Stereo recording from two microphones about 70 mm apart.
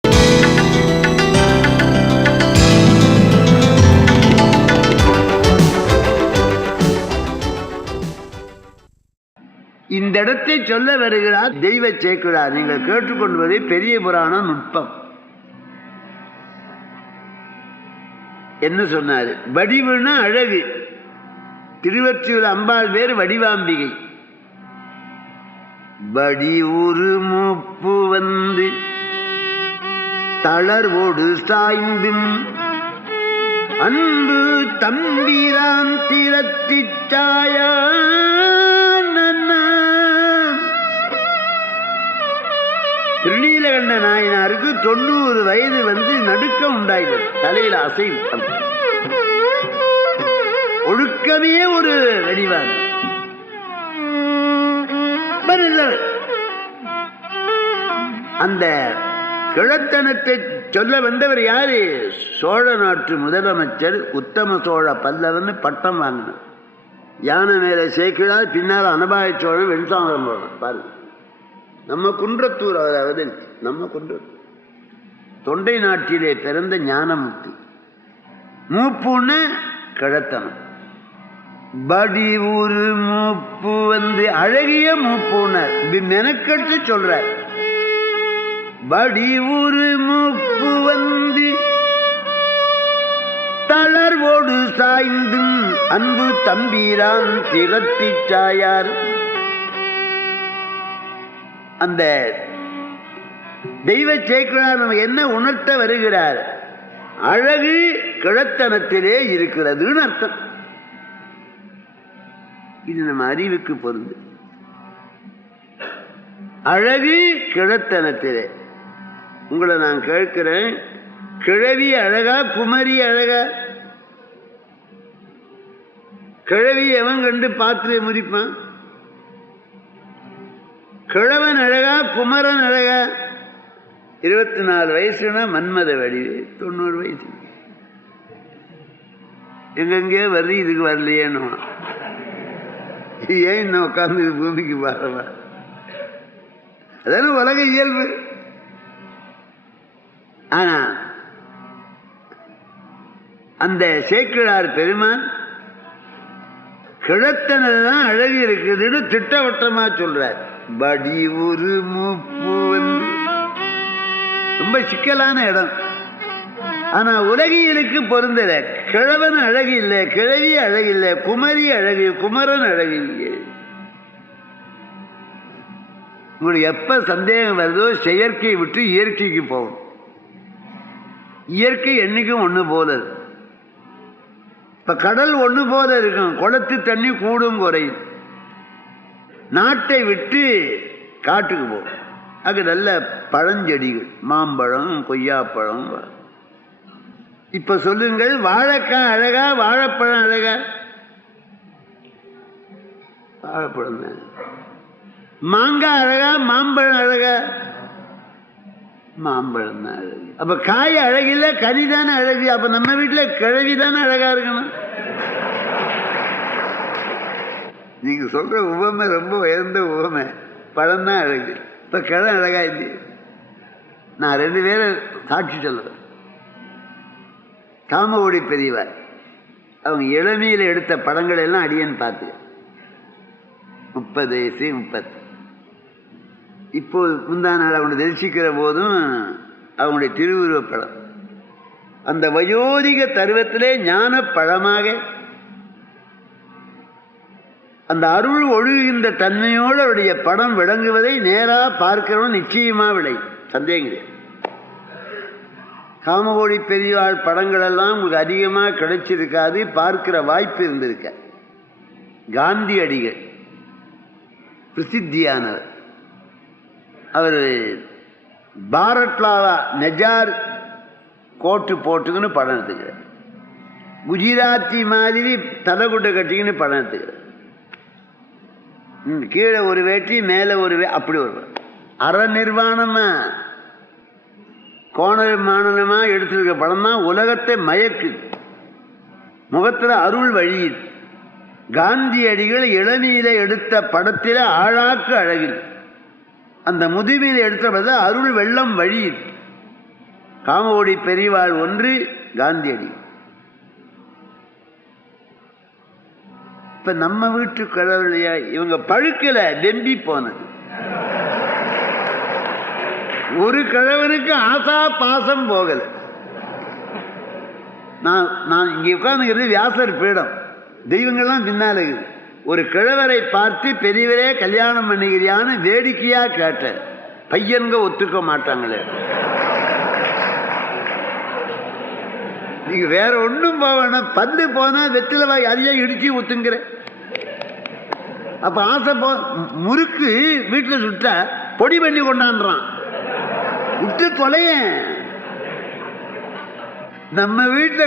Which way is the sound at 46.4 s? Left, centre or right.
Left.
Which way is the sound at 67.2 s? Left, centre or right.
Left.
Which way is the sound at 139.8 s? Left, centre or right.
Left.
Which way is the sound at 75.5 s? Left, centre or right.
Left.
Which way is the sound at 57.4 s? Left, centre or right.
Left.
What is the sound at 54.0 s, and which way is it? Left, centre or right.
Music, left.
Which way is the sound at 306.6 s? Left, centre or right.
Left.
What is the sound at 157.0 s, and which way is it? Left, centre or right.
A man's voice, left.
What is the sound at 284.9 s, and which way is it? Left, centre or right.
A man's voice, left.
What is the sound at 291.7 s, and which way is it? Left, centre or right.
A man's voice, left.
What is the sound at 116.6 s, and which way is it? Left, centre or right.
A man's voice, left.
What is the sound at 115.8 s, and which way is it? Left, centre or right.
Wheeze, left.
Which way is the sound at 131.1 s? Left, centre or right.
Left.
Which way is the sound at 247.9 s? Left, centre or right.
Left.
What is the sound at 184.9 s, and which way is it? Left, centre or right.
A man's voice, left.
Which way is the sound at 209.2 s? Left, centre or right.
Left.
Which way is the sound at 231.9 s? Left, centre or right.
Left.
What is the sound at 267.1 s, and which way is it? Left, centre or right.
A man's voice, left.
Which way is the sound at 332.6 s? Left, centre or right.
Left.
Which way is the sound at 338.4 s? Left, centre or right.
Left.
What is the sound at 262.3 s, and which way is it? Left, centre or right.
A man's voice, left.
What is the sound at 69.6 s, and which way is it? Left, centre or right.
A man's voice, left.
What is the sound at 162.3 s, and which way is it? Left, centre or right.
Music, left.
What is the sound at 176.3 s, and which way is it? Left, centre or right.
A man's voice, left.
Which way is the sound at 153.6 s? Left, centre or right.
Left.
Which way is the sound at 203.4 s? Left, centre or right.
Left.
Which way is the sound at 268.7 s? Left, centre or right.
Left.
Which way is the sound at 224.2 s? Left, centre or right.
Left.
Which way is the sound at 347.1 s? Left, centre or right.
Left.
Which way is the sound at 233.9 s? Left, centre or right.
Left.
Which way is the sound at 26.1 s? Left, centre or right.
Left.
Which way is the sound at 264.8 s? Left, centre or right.
Left.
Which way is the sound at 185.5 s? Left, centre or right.
Left.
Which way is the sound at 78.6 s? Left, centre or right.
Left.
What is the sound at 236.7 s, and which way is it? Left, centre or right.
A man's voice, left.